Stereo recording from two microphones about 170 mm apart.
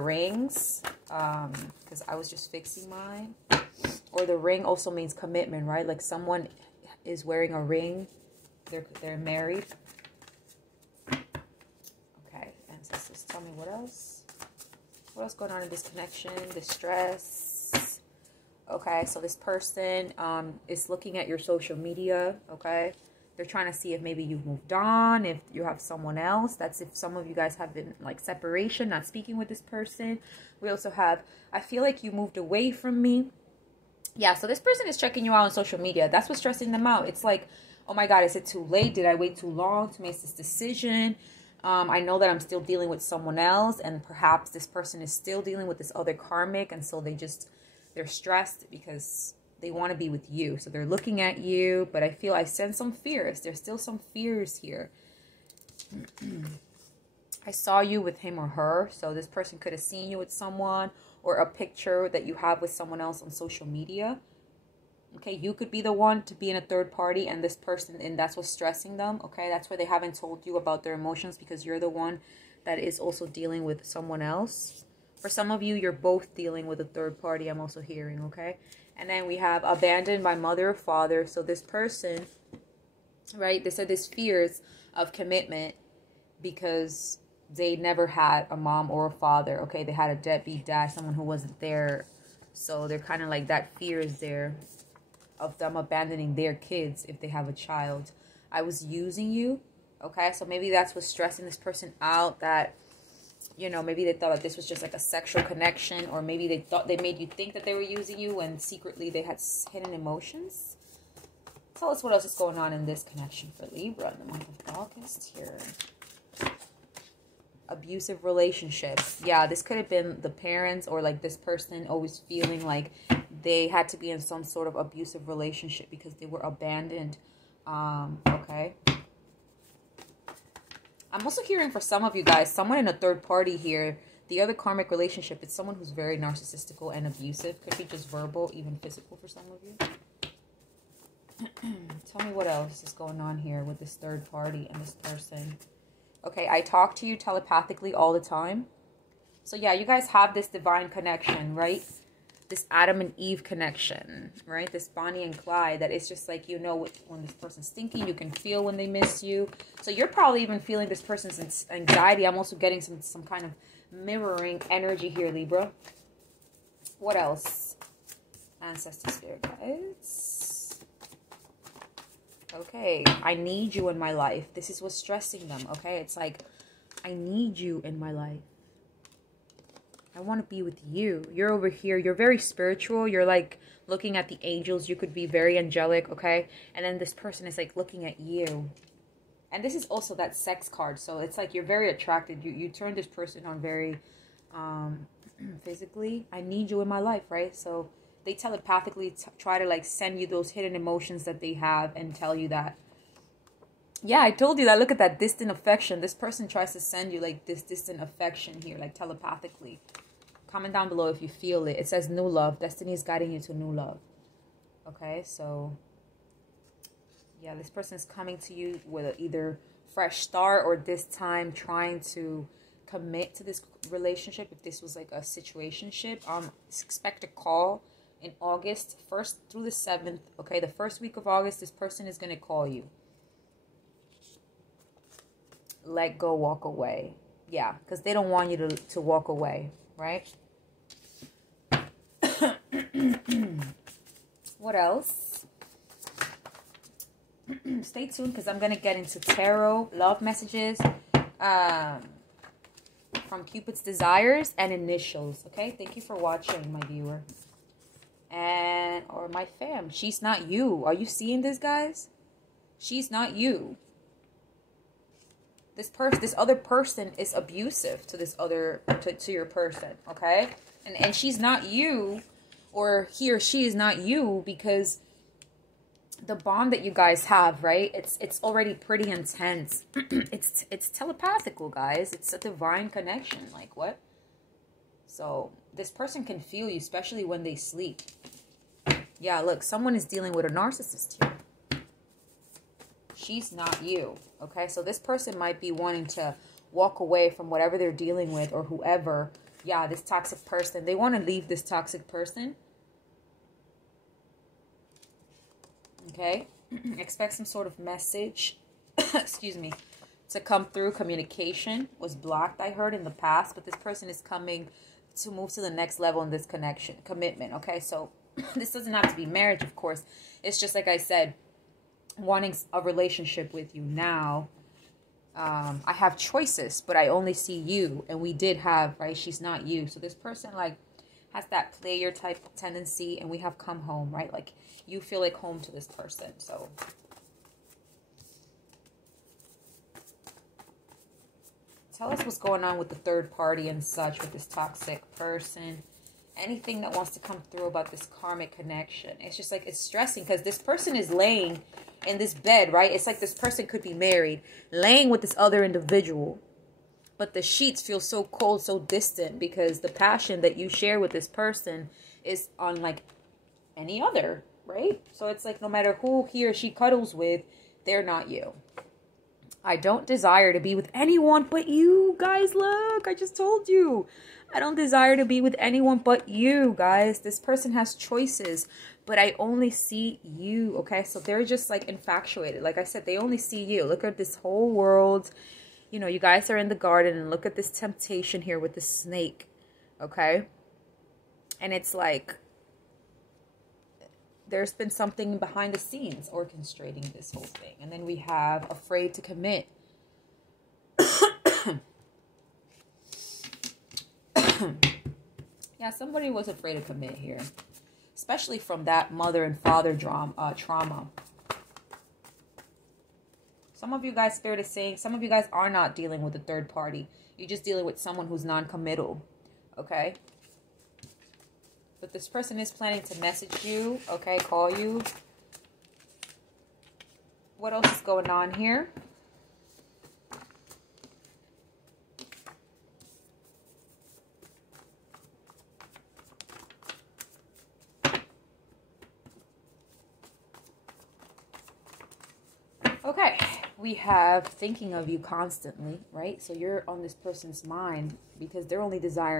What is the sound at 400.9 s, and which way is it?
Cough, 20° left (ahead or behind).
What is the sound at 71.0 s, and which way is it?
Speech, 15° left (ahead or behind).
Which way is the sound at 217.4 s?
15° left (ahead or behind).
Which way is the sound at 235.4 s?
20° left (ahead or behind).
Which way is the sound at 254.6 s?
15° left (ahead or behind).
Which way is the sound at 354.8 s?
10° left (ahead or behind).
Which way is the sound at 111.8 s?
25° left (ahead or behind).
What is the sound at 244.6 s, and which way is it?
Speech, 25° left (ahead or behind).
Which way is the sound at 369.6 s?
15° left (ahead or behind).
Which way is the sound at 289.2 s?
15° left (ahead or behind).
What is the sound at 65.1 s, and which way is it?
Speech, 20° left (ahead or behind).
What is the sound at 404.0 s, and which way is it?
Cough, 20° left (ahead or behind).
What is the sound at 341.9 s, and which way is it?
A woman's voice, 20° left (ahead or behind).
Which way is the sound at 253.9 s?
Centre (ahead or behind).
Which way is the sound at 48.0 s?
20° left (ahead or behind).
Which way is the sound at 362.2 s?
20° left (ahead or behind).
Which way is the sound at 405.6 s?
25° left (ahead or behind).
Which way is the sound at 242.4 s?
30° left (ahead or behind).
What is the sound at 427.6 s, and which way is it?
A woman's voice, 25° left (ahead or behind).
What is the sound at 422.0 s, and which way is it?
Speech, 25° left (ahead or behind).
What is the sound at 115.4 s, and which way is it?
Speech, 30° left (ahead or behind).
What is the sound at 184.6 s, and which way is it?
Speech, 10° left (ahead or behind).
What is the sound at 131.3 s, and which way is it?
A woman's voice, 20° left (ahead or behind).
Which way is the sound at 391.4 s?
15° left (ahead or behind).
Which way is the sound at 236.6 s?
15° left (ahead or behind).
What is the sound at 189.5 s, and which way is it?
A woman's voice, 20° left (ahead or behind).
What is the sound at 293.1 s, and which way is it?
Speech, 25° left (ahead or behind).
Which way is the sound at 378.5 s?
15° left (ahead or behind).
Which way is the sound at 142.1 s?
30° left (ahead or behind).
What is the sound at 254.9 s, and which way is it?
Speech, 25° left (ahead or behind).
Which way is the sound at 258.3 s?
15° left (ahead or behind).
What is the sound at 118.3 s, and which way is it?
A woman's voice, 15° left (ahead or behind).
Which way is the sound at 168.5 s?
20° left (ahead or behind).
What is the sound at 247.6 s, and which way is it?
Speech, 15° left (ahead or behind).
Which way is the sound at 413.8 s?
20° left (ahead or behind).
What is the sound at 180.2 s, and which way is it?
Speech, 20° left (ahead or behind).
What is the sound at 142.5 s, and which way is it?
Speech, 25° left (ahead or behind).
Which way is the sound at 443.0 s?
20° left (ahead or behind).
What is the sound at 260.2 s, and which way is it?
A woman's voice, 20° left (ahead or behind).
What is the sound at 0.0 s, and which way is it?
A woman's voice, 20° left (ahead or behind).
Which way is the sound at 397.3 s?
15° left (ahead or behind).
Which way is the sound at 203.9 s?
15° left (ahead or behind).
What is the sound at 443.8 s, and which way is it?
A woman's voice, 25° left (ahead or behind).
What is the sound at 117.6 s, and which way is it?
A woman's voice, 20° left (ahead or behind).